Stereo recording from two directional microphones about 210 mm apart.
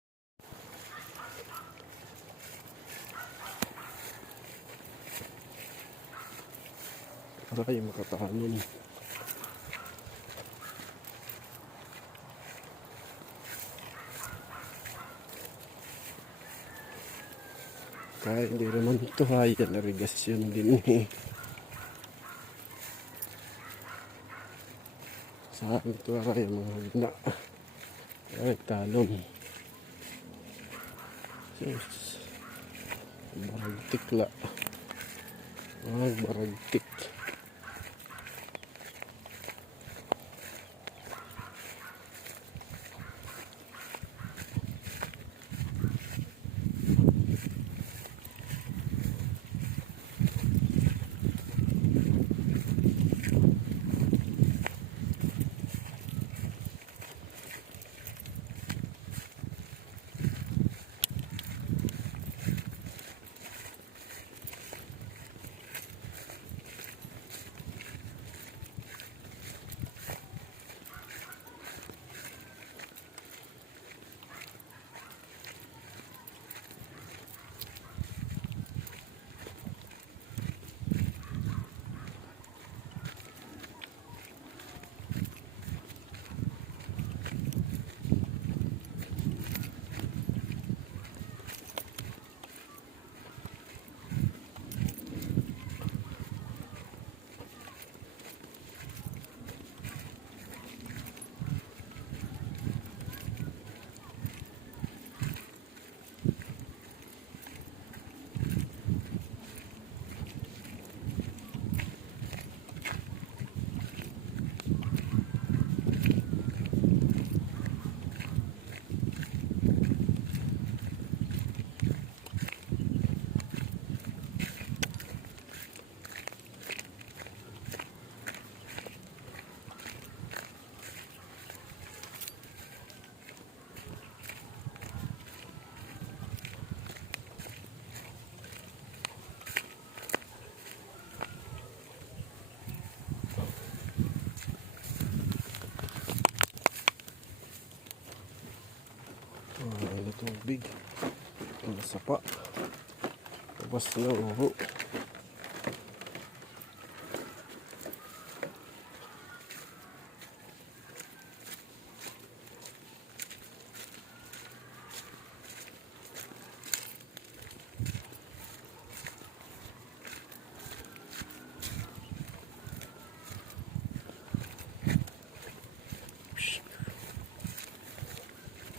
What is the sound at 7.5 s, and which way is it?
Speech, 10° left (ahead or behind).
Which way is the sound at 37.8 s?
45° right (ahead or behind).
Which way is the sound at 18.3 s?
15° left (ahead or behind).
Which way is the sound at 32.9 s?
45° right (ahead or behind).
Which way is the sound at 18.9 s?
35° left (ahead or behind).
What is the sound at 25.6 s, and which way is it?
Speech, 20° left (ahead or behind).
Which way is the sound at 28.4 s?
30° left (ahead or behind).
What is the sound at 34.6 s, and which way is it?
Biting, 50° right (ahead or behind).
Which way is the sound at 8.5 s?
50° right (ahead or behind).